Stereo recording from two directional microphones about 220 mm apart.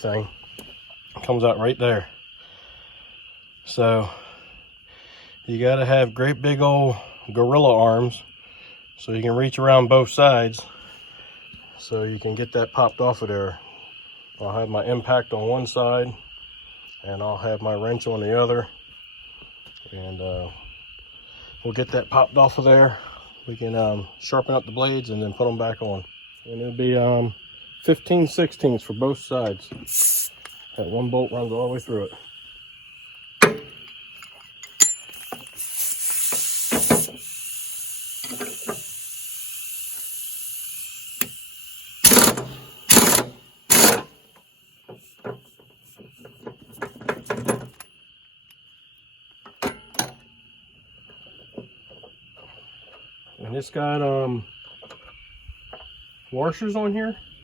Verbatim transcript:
thing. It comes out right there. So you got to have great big old gorilla arms so you can reach around both sides so you can get that popped off of there. I'll have my impact on one side and I'll have my wrench on the other, and uh, we'll get that popped off of there. We can um, sharpen up the blades and then put them back on. And it'll be um, fifteen sixteenths for both sides. That one bolt runs all the way through it. And it's got um, washers on here.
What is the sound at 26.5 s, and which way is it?
Speech, 20° right (ahead or behind).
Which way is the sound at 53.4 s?
Centre (ahead or behind).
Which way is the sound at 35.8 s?
Centre (ahead or behind).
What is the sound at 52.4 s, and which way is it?
Frog, centre (ahead or behind).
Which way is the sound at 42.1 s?
Centre (ahead or behind).